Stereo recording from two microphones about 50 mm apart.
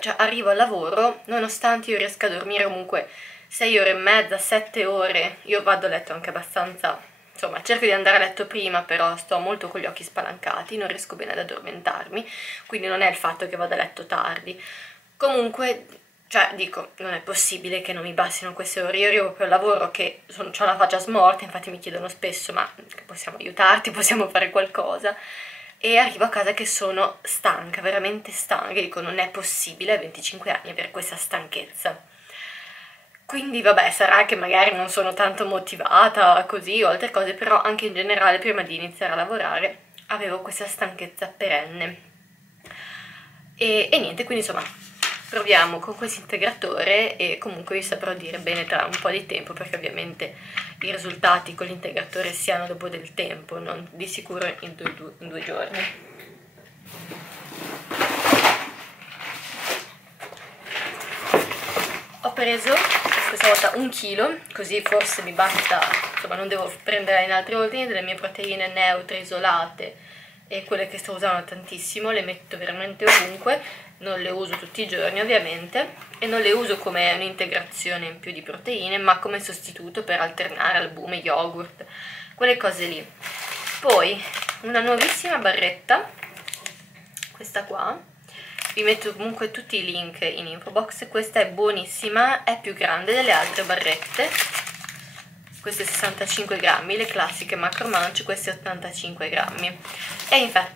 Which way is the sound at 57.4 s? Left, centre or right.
Left.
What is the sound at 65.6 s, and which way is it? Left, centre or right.
Speech, centre.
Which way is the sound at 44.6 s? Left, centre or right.
Centre.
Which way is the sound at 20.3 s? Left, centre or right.
Centre.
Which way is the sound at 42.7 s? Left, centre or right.
Centre.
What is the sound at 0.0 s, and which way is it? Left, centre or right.
A woman's voice, centre.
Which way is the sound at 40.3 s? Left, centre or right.
Centre.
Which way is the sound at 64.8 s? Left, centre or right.
Centre.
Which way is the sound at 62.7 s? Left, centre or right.
Centre.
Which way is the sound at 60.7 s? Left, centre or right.
Centre.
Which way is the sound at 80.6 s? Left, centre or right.
Centre.